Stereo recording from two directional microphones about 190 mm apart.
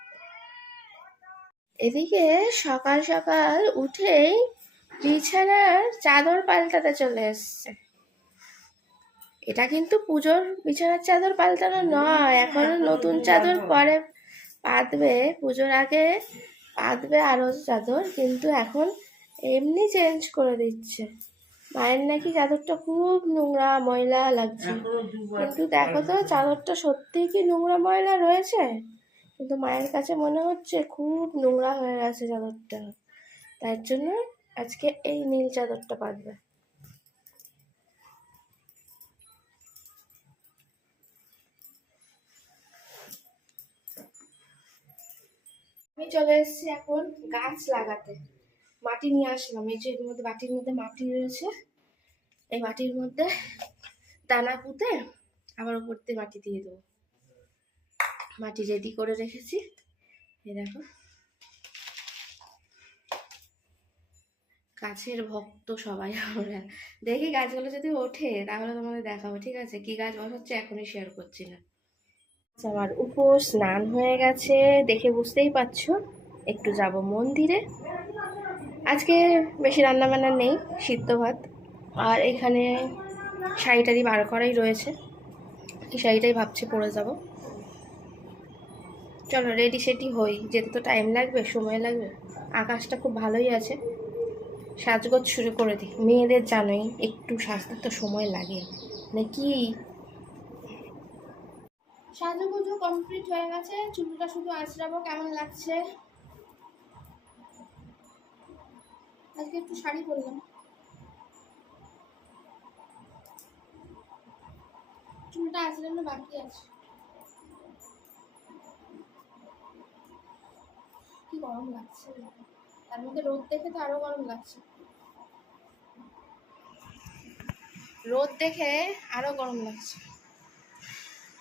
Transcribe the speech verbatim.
এদিকে সকাল সকাল উঠেই বিছানার চাদর পাল্টাতে চলে এসছে। এটা কিন্তু পুজোর বিছানার চাদর পাল্টানো নয়, এখনো নতুন চাদর পরে পাতবে, পুজোর আগে পাতবে আরো চাদর, কিন্তু এখন এমনি চেঞ্জ করে দিচ্ছে। মায়ের নাকি চাদরটা খুব নোংরা ময়লা লাগছে, কিন্তু দেখো তো চাদরটা সত্যিই কি নোংরা ময়লা রয়েছে, কিন্তু মায়ের কাছে মনে হচ্ছে খুব নোংরা হয়ে গেছে চাদরটা, তার জন্য আজকে এই নীল চাদরটা পাতবে। আমি চলে এসেছি এখন গাছ লাগাতে। মাটি নিয়ে আসলাম, এই যে এর মধ্যে বাটির মধ্যে মাটি রয়েছে, এই মাটির মধ্যে দানা পুঁতে আবার উপর দিয়ে মাটি দিয়ে দেবো। মাটি রেডি করে রেখেছি, এই দেখো। গাছের ভক্ত সবাই আমরা, দেখি গাছগুলো যদি ওঠে তাহলে তোমাদের দেখাবো, ঠিক আছে? কি গাছ বসাচ্ছে এখনই শেয়ার করছি না। আমার উপর স্নান হয়ে গেছে দেখে বুঝতেই পারছো, একটু যাব মন্দিরে। আজকে বেশি রান্না বান্না নেই, সিদ্ধ ভাত, আর এখানে শাড়িটারি বার করাই রয়েছে, এই শাড়িটাই ভাবছি পরে যাব। চলো রেডি সেটি হই, যেতে তো টাইম লাগবে, সময় লাগবে। আকাশটা খুব ভালোই আছে, সাজগোজ শুরু করে দিই। মেয়েদের জানোই একটু সাজতে তো সময় লাগে নাকি। সাজুগুজু কমপ্লিট হয়ে গেছে, চুলটা শুধু আঁচড়াবো। কেমন লাগছে? আজকে একটু শাড়ি পরলাম, চুলটা আঁচড়ানো বাকি আছে। কি গরম লাগছে, তার মধ্যে রোদ দেখে তো আরো গরম লাগছে। রোদ দেখে আরো গরম লাগছে।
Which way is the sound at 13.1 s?
15° right (ahead or behind).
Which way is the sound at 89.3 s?
15° right (ahead or behind).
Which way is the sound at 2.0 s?
25° right (ahead or behind).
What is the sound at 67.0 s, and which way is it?
A woman's voice, 5° right (ahead or behind).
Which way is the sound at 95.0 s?
10° right (ahead or behind).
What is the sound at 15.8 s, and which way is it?
A woman's voice, 10° right (ahead or behind).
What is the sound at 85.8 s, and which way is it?
Speech, 15° right (ahead or behind).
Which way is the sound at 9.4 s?
20° right (ahead or behind).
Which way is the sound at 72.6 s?
10° right (ahead or behind).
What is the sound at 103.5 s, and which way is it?
Child singing, centre (ahead or behind).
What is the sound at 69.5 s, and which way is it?
Speech, 5° right (ahead or behind).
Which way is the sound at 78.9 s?
15° right (ahead or behind).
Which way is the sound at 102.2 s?
5° right (ahead or behind).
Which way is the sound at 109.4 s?
Centre (ahead or behind).